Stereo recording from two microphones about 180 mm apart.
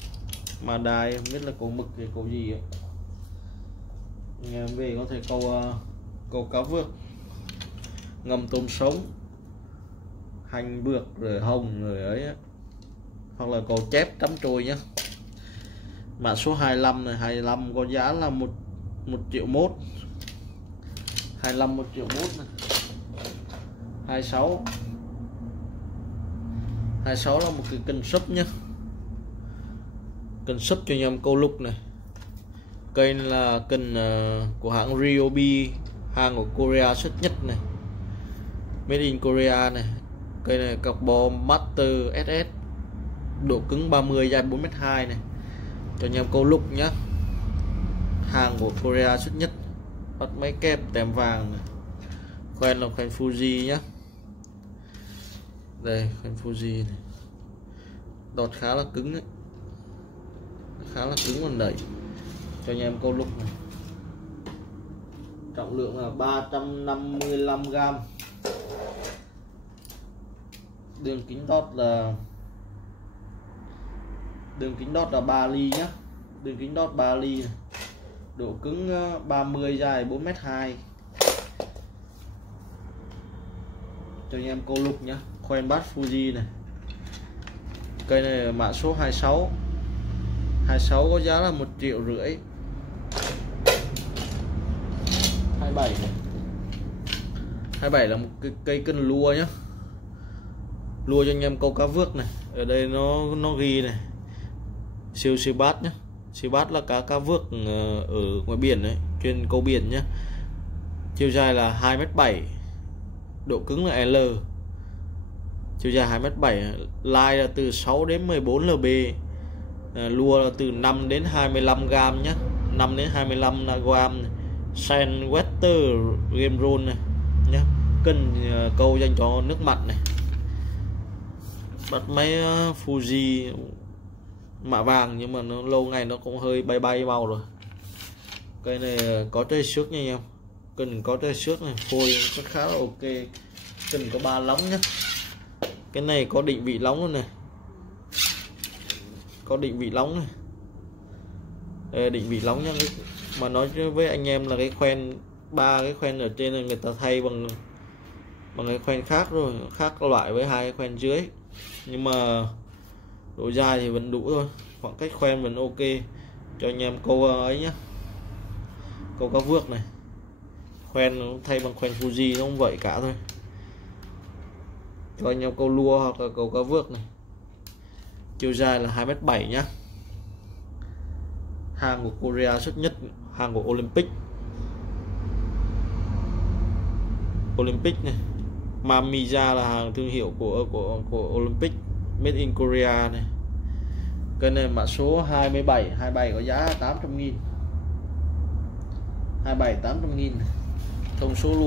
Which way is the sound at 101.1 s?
50° left (ahead or behind).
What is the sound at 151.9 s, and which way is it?
A man's voice, 40° left (ahead or behind).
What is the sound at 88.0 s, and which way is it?
A man's voice, 65° left (ahead or behind).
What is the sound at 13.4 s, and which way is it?
A man's voice, 65° left (ahead or behind).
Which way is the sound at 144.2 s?
70° left (ahead or behind).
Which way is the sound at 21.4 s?
70° left (ahead or behind).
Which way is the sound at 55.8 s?
60° left (ahead or behind).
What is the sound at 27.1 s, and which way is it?
Speech, 65° left (ahead or behind).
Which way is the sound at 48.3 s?
60° left (ahead or behind).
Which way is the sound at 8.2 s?
65° left (ahead or behind).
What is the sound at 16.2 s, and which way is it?
A man's voice, 55° left (ahead or behind).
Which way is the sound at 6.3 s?
45° left (ahead or behind).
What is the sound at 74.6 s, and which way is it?
A man's voice, 65° left (ahead or behind).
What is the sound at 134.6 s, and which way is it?
A man's voice, 50° left (ahead or behind).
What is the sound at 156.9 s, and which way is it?
A man's voice, 45° left (ahead or behind).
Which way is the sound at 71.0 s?
70° left (ahead or behind).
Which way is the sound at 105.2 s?
55° left (ahead or behind).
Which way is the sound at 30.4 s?
45° left (ahead or behind).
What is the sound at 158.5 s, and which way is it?
A man's voice, 40° left (ahead or behind).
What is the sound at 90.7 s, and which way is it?
A man's voice, 70° left (ahead or behind).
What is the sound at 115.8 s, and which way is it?
A man's voice, 50° left (ahead or behind).